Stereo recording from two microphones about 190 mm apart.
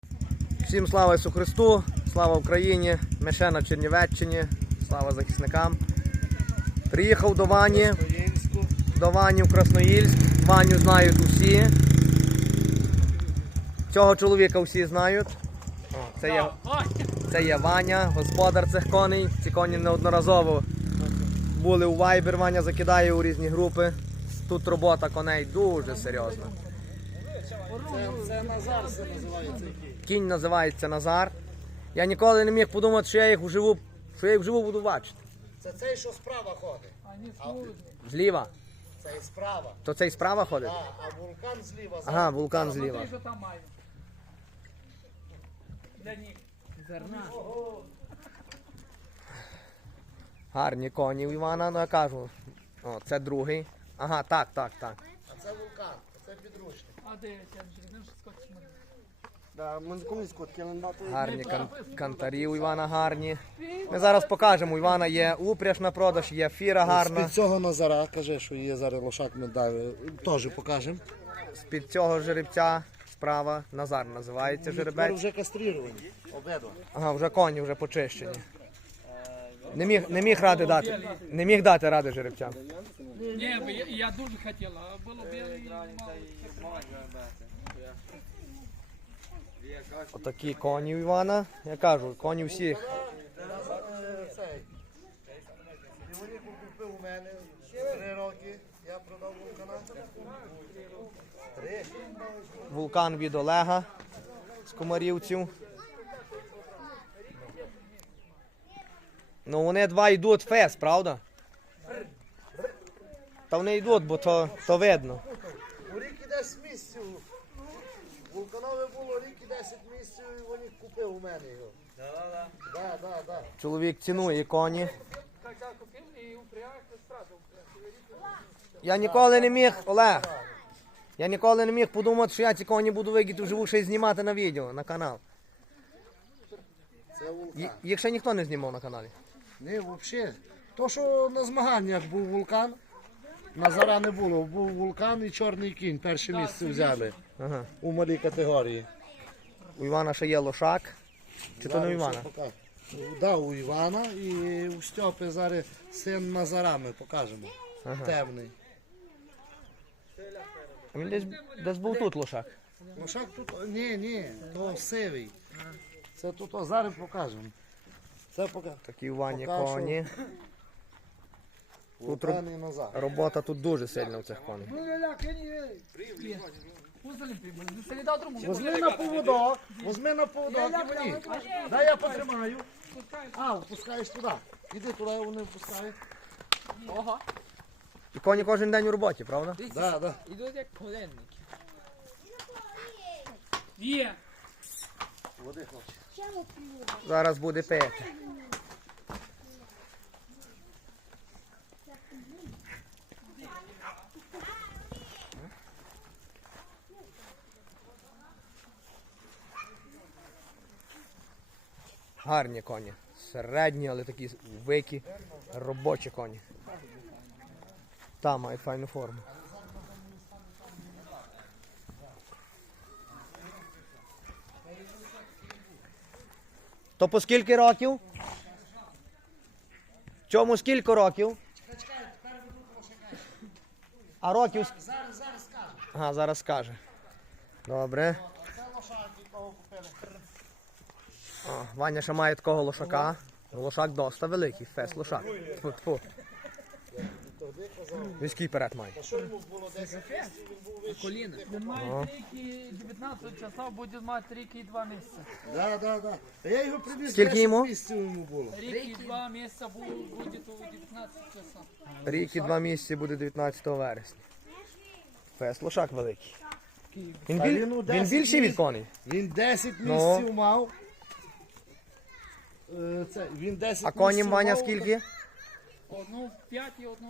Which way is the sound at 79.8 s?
15° left (ahead or behind).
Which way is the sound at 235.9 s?
5° left (ahead or behind).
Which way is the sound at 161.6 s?
5° right (ahead or behind).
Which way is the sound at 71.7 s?
20° left (ahead or behind).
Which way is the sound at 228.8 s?
65° right (ahead or behind).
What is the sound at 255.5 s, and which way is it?
A man's voice, 55° right (ahead or behind).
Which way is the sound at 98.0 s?
15° right (ahead or behind).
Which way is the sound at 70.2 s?
40° left (ahead or behind).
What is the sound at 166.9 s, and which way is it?
Speech, 10° left (ahead or behind).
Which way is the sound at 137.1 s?
55° left (ahead or behind).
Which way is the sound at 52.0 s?
10° left (ahead or behind).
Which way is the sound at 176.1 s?
40° left (ahead or behind).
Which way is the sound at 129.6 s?
25° left (ahead or behind).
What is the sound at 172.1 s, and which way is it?
A man's voice, 20° right (ahead or behind).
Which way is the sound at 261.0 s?
25° left (ahead or behind).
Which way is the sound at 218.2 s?
15° left (ahead or behind).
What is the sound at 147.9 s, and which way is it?
Speech, 40° left (ahead or behind).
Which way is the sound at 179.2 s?
15° left (ahead or behind).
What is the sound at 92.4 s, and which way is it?
Speech, 5° left (ahead or behind).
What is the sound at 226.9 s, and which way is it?
Speech, 5° left (ahead or behind).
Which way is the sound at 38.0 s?
25° left (ahead or behind).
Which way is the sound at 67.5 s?
30° left (ahead or behind).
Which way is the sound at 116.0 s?
20° right (ahead or behind).